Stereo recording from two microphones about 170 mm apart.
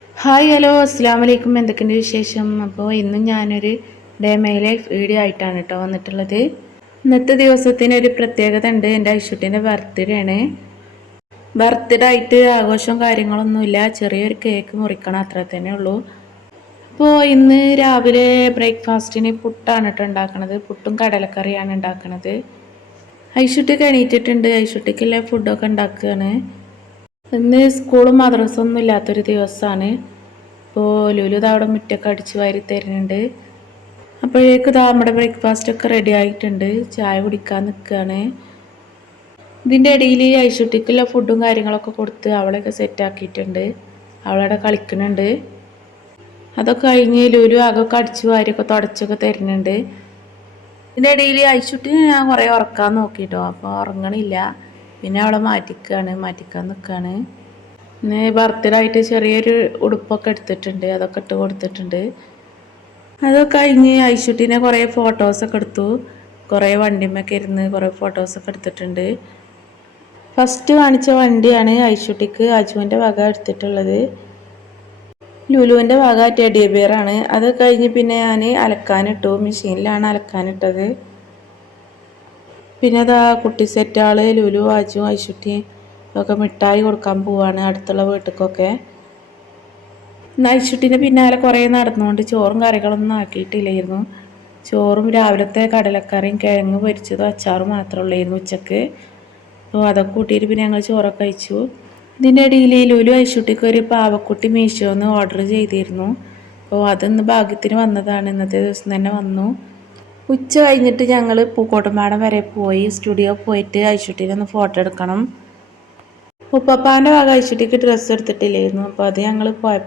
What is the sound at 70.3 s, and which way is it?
Speech, 15° left (ahead or behind).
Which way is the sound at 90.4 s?
20° left (ahead or behind).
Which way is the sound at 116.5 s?
15° left (ahead or behind).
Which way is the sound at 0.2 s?
20° left (ahead or behind).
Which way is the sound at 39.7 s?
30° left (ahead or behind).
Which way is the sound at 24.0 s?
25° left (ahead or behind).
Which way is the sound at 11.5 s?
30° left (ahead or behind).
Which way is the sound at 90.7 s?
35° left (ahead or behind).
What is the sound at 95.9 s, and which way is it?
A woman's voice, 30° left (ahead or behind).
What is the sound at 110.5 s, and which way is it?
A woman's voice, 20° right (ahead or behind).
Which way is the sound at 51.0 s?
25° left (ahead or behind).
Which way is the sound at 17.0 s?
25° left (ahead or behind).